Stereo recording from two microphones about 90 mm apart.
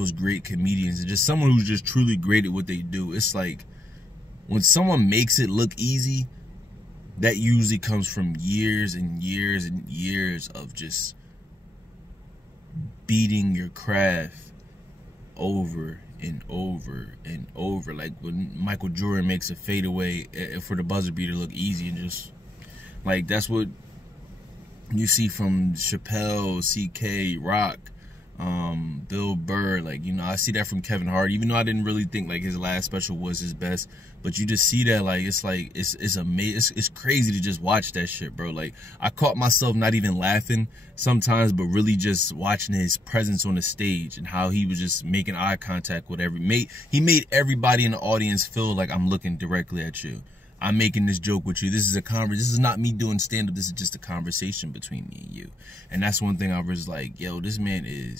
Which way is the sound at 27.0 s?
20° right (ahead or behind).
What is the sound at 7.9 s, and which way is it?
Speech, 25° right (ahead or behind).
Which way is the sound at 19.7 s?
20° right (ahead or behind).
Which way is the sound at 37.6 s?
20° right (ahead or behind).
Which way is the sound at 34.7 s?
25° right (ahead or behind).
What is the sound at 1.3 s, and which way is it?
Speech, 25° right (ahead or behind).